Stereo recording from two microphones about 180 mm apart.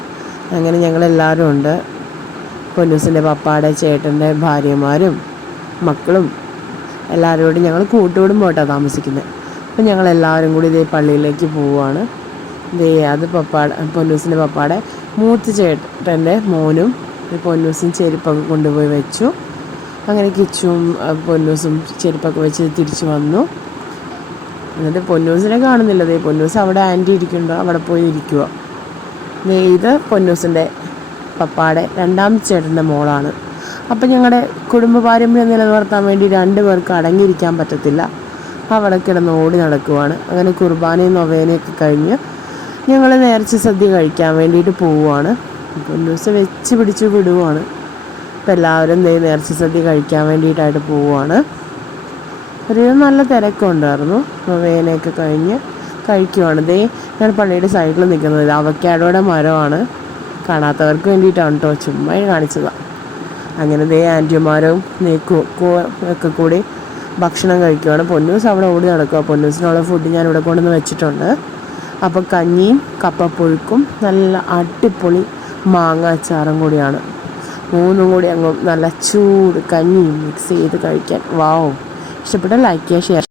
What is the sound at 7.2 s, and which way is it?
Speech, 20° left (ahead or behind).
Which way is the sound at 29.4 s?
20° left (ahead or behind).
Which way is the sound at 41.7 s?
20° left (ahead or behind).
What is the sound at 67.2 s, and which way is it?
Speech, 20° left (ahead or behind).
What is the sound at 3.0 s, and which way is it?
Speech, 20° left (ahead or behind).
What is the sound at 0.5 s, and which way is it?
Speech, 20° left (ahead or behind).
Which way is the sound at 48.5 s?
20° left (ahead or behind).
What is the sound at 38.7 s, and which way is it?
Speech, 10° left (ahead or behind).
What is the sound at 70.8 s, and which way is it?
Speech, 30° left (ahead or behind).